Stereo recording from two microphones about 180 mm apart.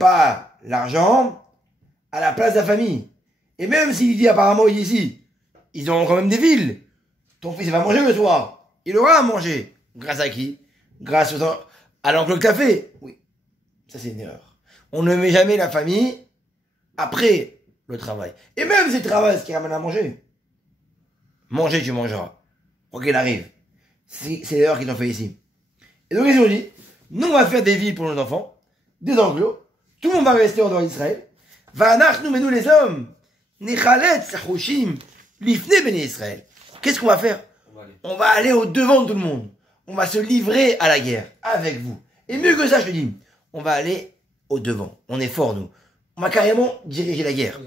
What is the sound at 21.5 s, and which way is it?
A man's voice, centre (ahead or behind).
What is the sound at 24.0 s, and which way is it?
Speech, 10° right (ahead or behind).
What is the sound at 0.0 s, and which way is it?
A man's voice, centre (ahead or behind).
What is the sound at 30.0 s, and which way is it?
Speech, centre (ahead or behind).